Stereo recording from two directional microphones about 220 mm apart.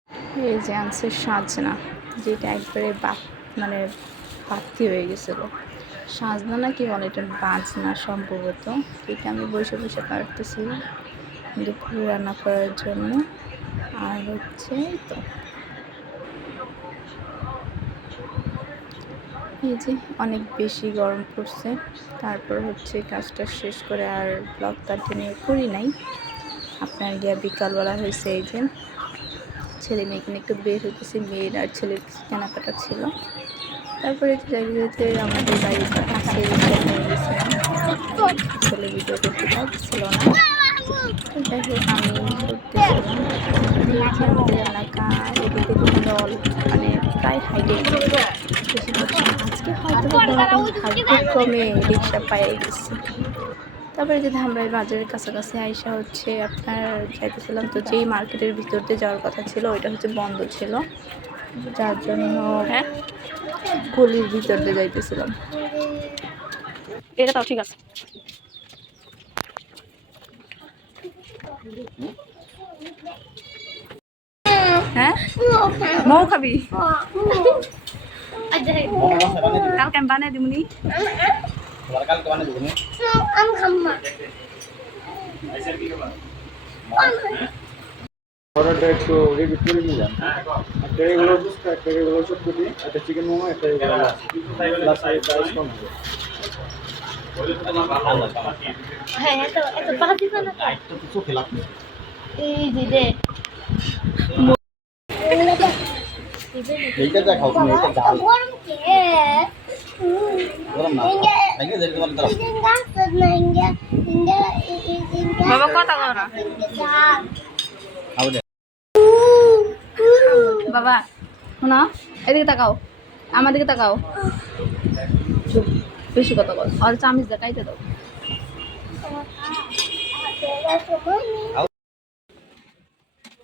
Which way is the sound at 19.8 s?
15° right (ahead or behind).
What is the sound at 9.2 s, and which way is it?
A woman's voice, 10° right (ahead or behind).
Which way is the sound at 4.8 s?
15° right (ahead or behind).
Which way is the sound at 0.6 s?
15° right (ahead or behind).